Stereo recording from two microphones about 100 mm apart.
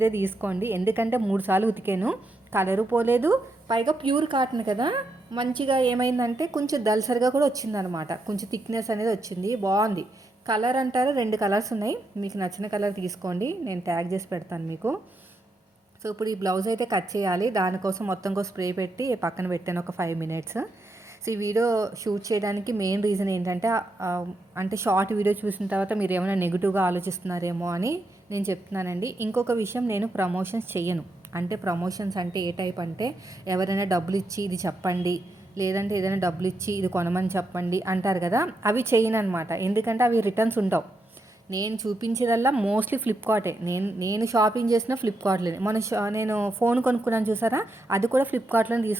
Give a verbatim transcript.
తీసుకోండి. ఎందుకంటే మూడు సార్లు ఉతికాను, కలరు పోలేదు, పైగా ప్యూర్ కాటన్ కదా, మంచిగా ఏమైందంటే కొంచెం దల్సరిగా కూడా వచ్చిందనమాట, కొంచెం థిక్నెస్ అనేది వచ్చింది, బాగుంది. కలర్ అంటారు, రెండు కలర్స్ ఉన్నాయి, మీకు నచ్చిన కలర్ తీసుకోండి, నేను ట్యాగ్ చేసి పెడతాను మీకు. సో ఇప్పుడు ఈ బ్లౌజ్ అయితే కట్ చేయాలి, దానికోసం మొత్తం కోసం స్ప్రే పెట్టి పక్కన పెట్టాను ఒక ఫైవ్ మినిట్స్. సో ఈ వీడియో షూట్ చేయడానికి మెయిన్ రీజన్ ఏంటంటే, అంటే షార్ట్ వీడియో చూసిన తర్వాత మీరు ఏమైనా నెగిటివ్గా ఆలోచిస్తున్నారేమో అని నేను చెప్తున్నానండి. ఇంకొక విషయం, నేను ప్రమోషన్స్ చేయను. అంటే ప్రమోషన్స్ అంటే ఏ టైప్ అంటే, ఎవరైనా డబ్బులు ఇచ్చి ఇది చెప్పండి, లేదంటే ఏదైనా డబ్బులు ఇచ్చి ఇది కొనమని చెప్పండి అంటారు కదా, అవి చేయను అనమాట. ఎందుకంటే అవి రిటర్న్స్ ఉండవు. నేను చూపించేదల్లా మోస్ట్లీ ఫ్లిప్కార్టే. నేను నేను షాపింగ్ చేసిన ఫ్లిప్కార్ట్లోనే. మన నేను ఫోన్ కొనుక్కున్నాను చూసారా, అది కూడా ఫ్లిప్కార్ట్లోనే తీసుకున్నాను.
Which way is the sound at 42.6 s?
15° right (ahead or behind).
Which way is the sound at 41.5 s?
35° right (ahead or behind).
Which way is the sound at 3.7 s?
50° right (ahead or behind).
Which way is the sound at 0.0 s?
20° right (ahead or behind).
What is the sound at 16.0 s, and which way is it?
A woman's voice, 30° right (ahead or behind).